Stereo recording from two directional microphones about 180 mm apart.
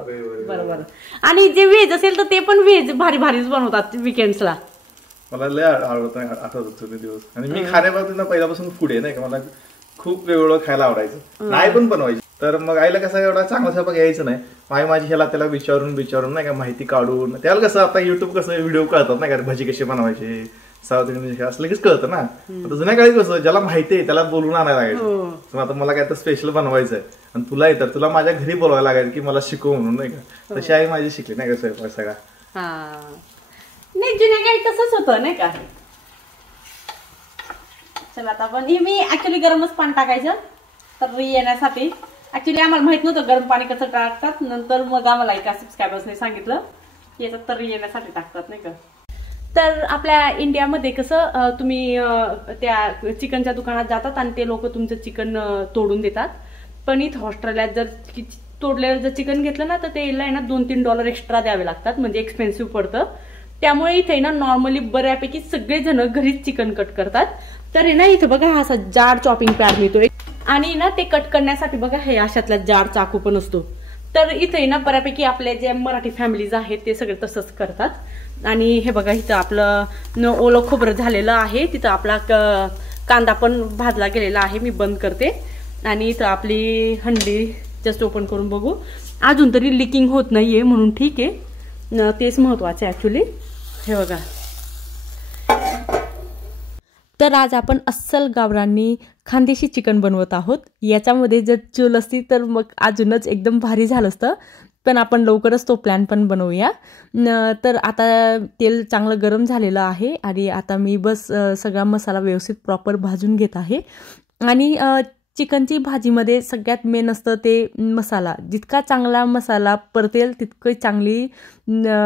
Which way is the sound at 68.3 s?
35° right (ahead or behind).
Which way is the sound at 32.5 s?
Centre (ahead or behind).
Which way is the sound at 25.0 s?
Centre (ahead or behind).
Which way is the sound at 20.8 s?
10° right (ahead or behind).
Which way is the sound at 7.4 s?
Centre (ahead or behind).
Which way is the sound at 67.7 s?
70° right (ahead or behind).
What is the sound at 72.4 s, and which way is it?
A woman's voice, 40° right (ahead or behind).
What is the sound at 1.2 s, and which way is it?
A woman's voice, 15° right (ahead or behind).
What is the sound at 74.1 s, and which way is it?
Speech, 5° right (ahead or behind).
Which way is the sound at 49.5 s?
10° right (ahead or behind).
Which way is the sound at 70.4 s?
5° left (ahead or behind).